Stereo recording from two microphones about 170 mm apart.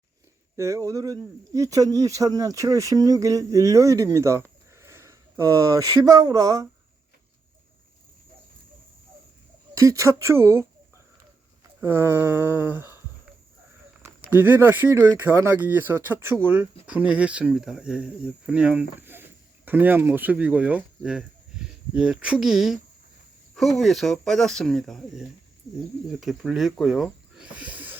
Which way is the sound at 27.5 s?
10° right (ahead or behind).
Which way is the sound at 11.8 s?
15° right (ahead or behind).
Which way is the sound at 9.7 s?
20° right (ahead or behind).